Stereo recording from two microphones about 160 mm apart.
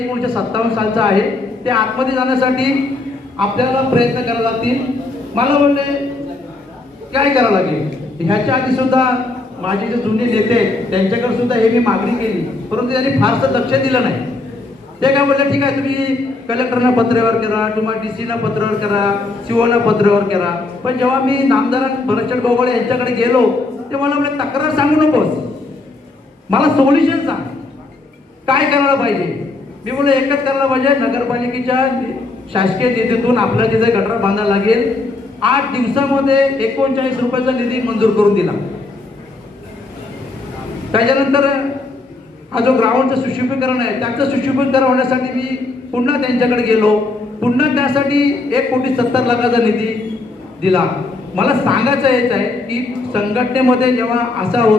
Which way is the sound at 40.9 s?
35° right (ahead or behind).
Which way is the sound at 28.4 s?
30° right (ahead or behind).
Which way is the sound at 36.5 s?
35° right (ahead or behind).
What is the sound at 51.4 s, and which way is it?
A man's voice, 35° right (ahead or behind).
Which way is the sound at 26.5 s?
30° right (ahead or behind).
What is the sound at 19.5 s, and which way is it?
A man's voice, 30° right (ahead or behind).